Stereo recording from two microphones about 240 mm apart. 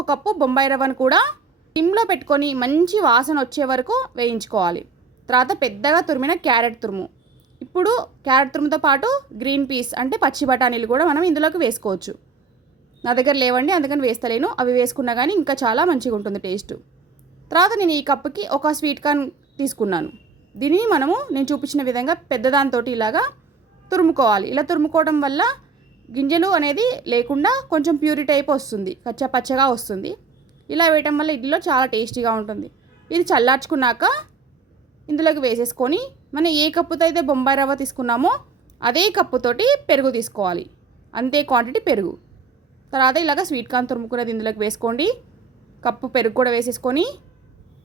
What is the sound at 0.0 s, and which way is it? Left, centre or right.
A child's voice, centre.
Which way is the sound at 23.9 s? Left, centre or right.
Centre.